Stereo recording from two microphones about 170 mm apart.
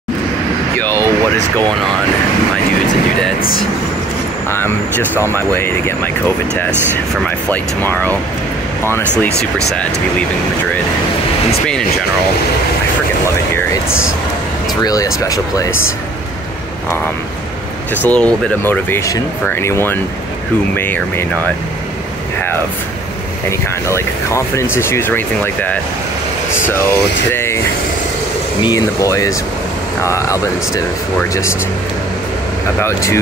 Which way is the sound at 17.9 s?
10° left (ahead or behind).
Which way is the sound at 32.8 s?
15° left (ahead or behind).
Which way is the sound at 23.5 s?
15° left (ahead or behind).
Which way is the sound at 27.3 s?
15° left (ahead or behind).